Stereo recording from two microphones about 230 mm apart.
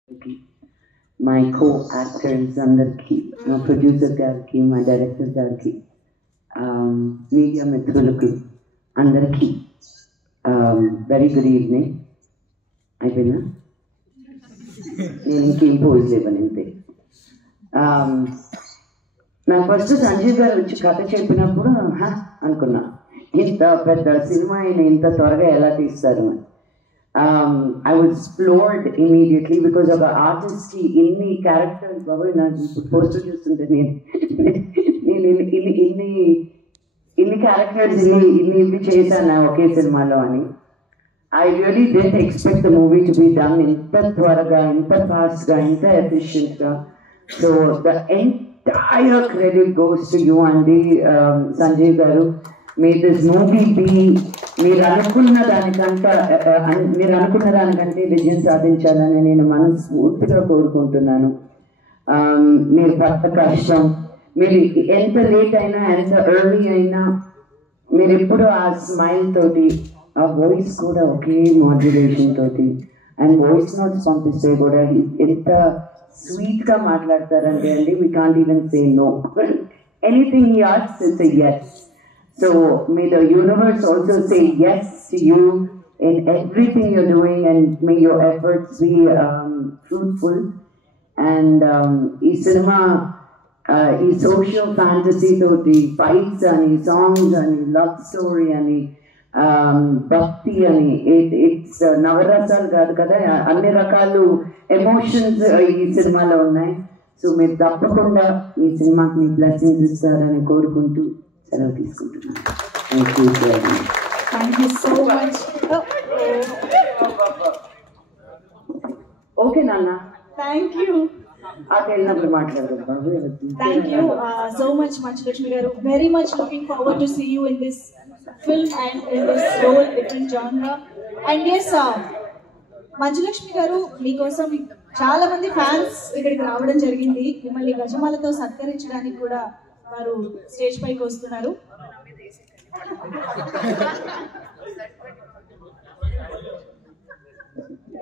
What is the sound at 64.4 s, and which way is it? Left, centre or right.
A man's voice, right.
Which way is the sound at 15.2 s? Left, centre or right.
Right.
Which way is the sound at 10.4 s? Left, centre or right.
Right.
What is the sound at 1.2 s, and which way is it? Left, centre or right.
A woman's voice, right.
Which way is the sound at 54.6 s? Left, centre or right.
Right.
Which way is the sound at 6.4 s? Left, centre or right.
Right.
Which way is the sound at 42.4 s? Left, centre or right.
Right.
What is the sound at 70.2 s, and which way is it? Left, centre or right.
A man's voice, right.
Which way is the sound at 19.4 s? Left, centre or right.
Right.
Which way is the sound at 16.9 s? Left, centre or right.
Right.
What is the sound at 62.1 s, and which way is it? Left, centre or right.
Speech, right.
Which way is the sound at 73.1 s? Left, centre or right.
Right.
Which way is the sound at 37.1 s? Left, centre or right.
Right.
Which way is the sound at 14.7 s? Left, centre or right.
Right.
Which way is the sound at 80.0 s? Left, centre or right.
Right.